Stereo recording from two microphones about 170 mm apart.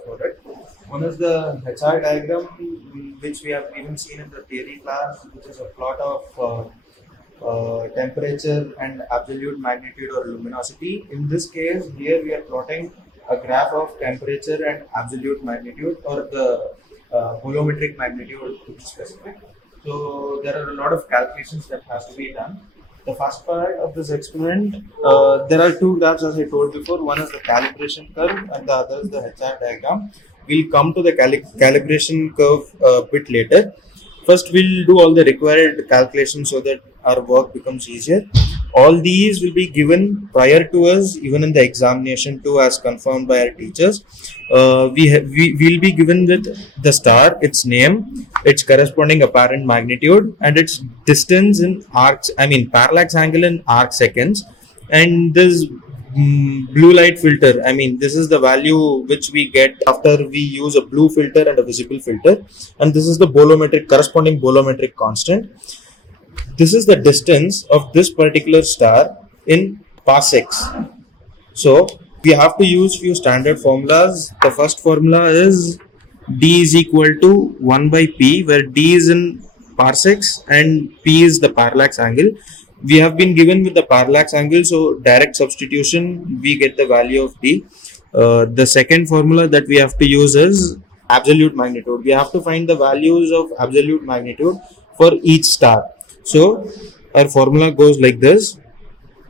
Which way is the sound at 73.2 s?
50° left (ahead or behind).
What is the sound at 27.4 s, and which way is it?
Speech, 15° left (ahead or behind).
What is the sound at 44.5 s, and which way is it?
Speech, 45° left (ahead or behind).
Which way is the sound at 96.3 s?
50° left (ahead or behind).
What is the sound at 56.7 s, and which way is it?
Speech, 45° left (ahead or behind).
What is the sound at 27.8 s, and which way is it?
Speech, 35° left (ahead or behind).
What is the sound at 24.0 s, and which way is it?
Speech, 20° left (ahead or behind).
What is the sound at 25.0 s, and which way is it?
Speech, 35° left (ahead or behind).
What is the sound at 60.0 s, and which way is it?
Speech, 45° left (ahead or behind).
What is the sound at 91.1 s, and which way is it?
Speech, 40° left (ahead or behind).